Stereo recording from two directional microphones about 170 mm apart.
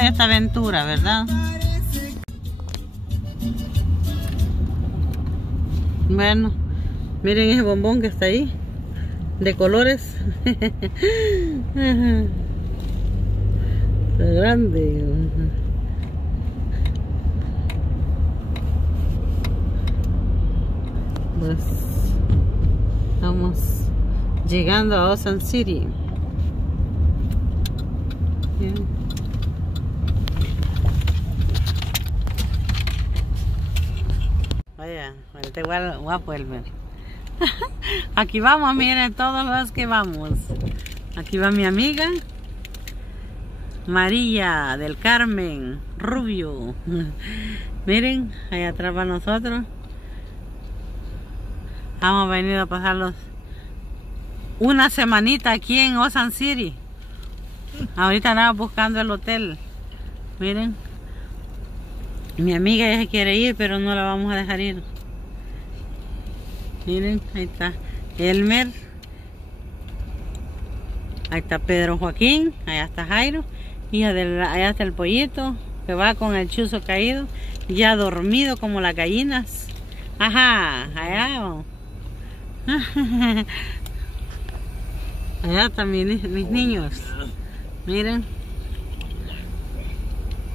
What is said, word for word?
esta aventura, ¿verdad? Bueno, miren ese bombón que está ahí, de colores. Está grande. Pues estamos llegando a Ocean City. Bien. Vaya, está igual guapo el ver. Aquí vamos, miren todos los que vamos. Aquí va mi amiga María del Carmen Rubio. Miren, allá atrás va nosotros. Hemos venido a pasarlos una semanita aquí en Ocean City. Ahorita andamos buscando el hotel. Miren, mi amiga ya se quiere ir, pero no la vamos a dejar ir. Miren, ahí está Elmer, ahí está Pedro Joaquín, allá está Jairo, y allá está el pollito que va con el chuzo caído, ya dormido como las gallinas. Ajá, allá allá están mis, mis niños. Miren.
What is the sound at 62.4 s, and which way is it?
Speech, 5° right (ahead or behind).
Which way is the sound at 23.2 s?
10° left (ahead or behind).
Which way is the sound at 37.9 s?
20° right (ahead or behind).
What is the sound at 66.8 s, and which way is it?
Speech, 15° right (ahead or behind).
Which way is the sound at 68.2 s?
10° right (ahead or behind).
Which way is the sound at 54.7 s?
10° right (ahead or behind).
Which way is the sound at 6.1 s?
5° right (ahead or behind).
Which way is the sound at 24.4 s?
10° left (ahead or behind).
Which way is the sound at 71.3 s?
5° right (ahead or behind).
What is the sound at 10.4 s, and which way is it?
Speech, 20° left (ahead or behind).